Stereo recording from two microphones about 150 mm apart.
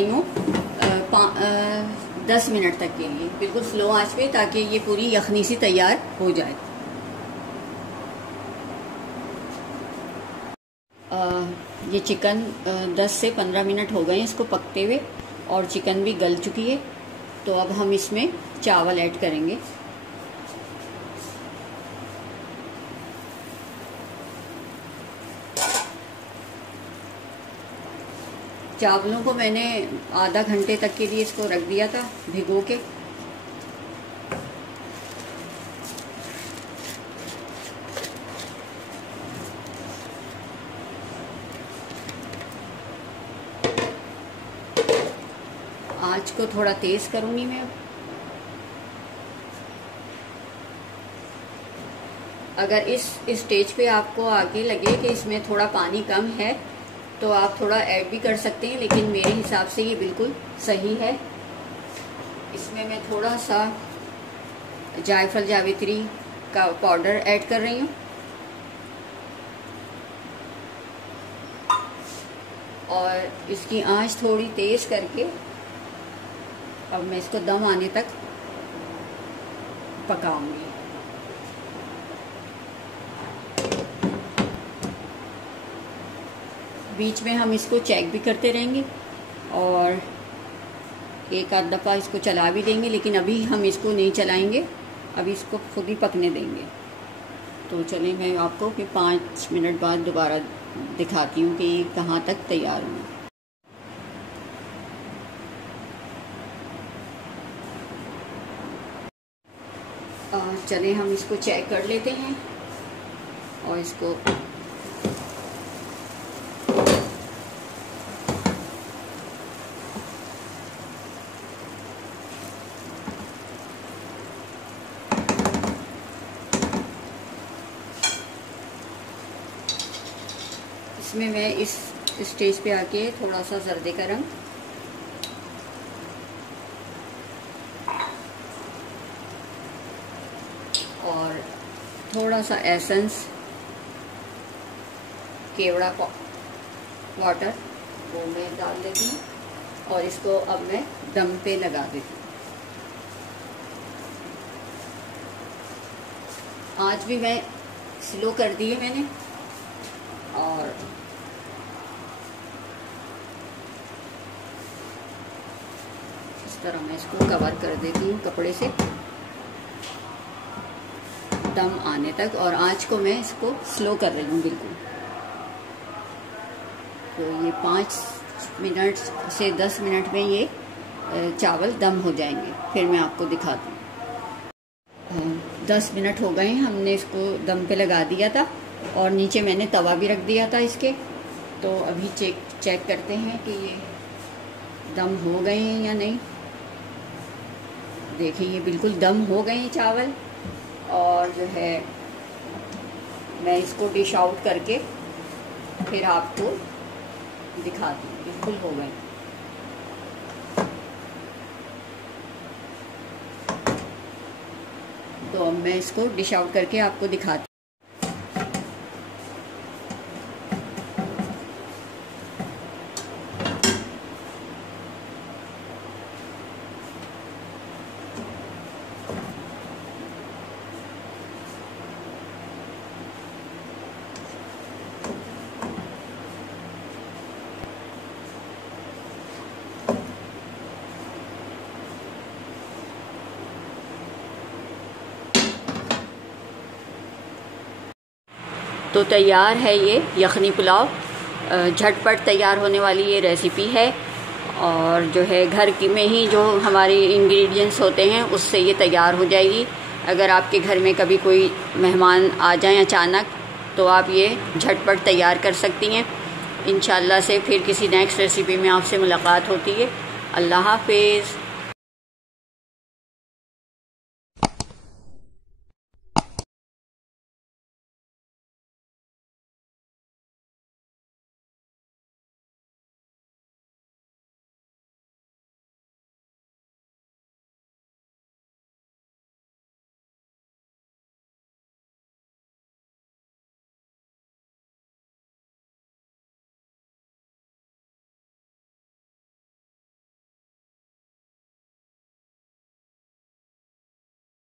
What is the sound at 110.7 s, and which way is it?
Speech, 75° right (ahead or behind).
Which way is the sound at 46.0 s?
90° right.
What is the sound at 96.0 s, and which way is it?
Speech, 60° right (ahead or behind).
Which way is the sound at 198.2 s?
85° right.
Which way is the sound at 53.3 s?
70° right (ahead or behind).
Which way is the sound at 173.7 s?
50° right (ahead or behind).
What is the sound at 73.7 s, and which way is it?
A woman's voice, 70° right (ahead or behind).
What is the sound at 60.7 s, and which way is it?
A woman's voice, 90° right.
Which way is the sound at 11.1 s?
45° right (ahead or behind).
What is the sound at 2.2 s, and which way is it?
A woman's voice, 65° right (ahead or behind).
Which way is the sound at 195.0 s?
80° right.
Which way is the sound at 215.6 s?
75° right (ahead or behind).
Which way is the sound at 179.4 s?
60° right (ahead or behind).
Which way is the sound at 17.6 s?
55° right (ahead or behind).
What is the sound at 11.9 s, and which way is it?
A woman's voice, 50° right (ahead or behind).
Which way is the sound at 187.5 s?
70° right (ahead or behind).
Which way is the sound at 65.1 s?
90° right.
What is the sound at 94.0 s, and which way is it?
Speech, 70° right (ahead or behind).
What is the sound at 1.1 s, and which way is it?
Music, 65° right (ahead or behind).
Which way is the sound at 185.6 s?
65° right (ahead or behind).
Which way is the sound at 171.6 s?
90° right.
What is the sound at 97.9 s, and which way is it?
Speech, 45° right (ahead or behind).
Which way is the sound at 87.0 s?
75° right (ahead or behind).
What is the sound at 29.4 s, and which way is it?
Speech, 80° right.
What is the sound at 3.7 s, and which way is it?
A woman's voice, 65° right (ahead or behind).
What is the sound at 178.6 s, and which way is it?
Speech, 85° right.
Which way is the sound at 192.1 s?
80° right.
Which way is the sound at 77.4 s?
65° right (ahead or behind).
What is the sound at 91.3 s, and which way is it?
A woman's voice, 45° right (ahead or behind).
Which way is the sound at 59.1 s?
70° right (ahead or behind).